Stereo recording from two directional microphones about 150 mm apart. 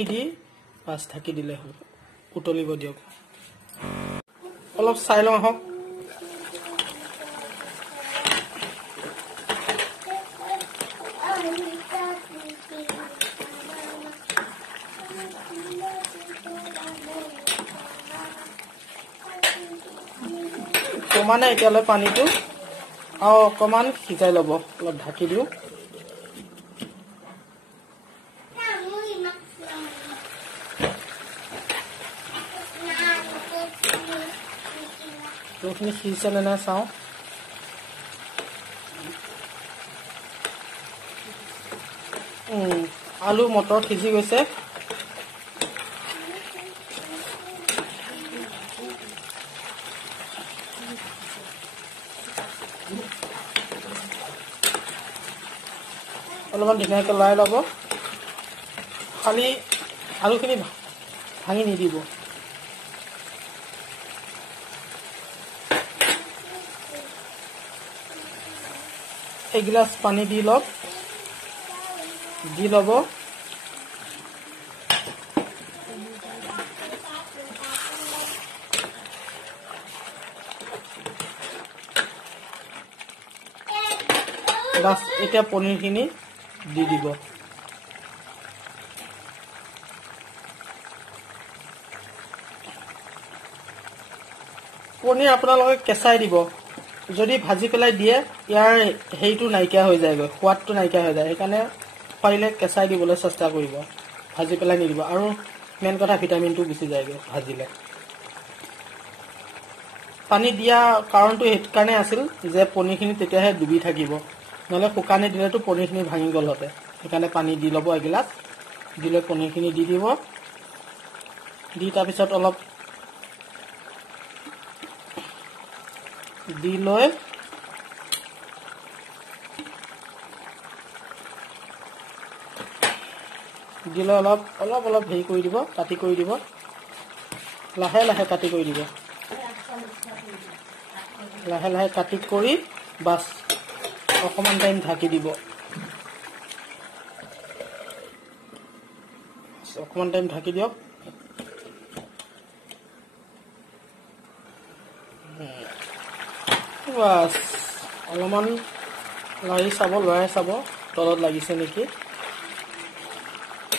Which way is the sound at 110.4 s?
Centre (ahead or behind).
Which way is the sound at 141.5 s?
Centre (ahead or behind).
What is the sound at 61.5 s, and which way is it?
Speech, centre (ahead or behind).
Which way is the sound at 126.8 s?
Centre (ahead or behind).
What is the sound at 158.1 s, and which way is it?
Speech, centre (ahead or behind).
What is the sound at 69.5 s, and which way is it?
Speech, 10° right (ahead or behind).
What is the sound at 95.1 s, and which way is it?
Speech, centre (ahead or behind).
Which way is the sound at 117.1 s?
Centre (ahead or behind).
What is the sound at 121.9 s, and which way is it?
Speech, 5° right (ahead or behind).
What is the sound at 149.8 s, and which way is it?
Speech, centre (ahead or behind).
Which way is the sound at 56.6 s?
Centre (ahead or behind).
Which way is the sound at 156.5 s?
Centre (ahead or behind).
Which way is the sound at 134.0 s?
Centre (ahead or behind).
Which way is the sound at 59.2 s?
Centre (ahead or behind).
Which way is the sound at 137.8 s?
Centre (ahead or behind).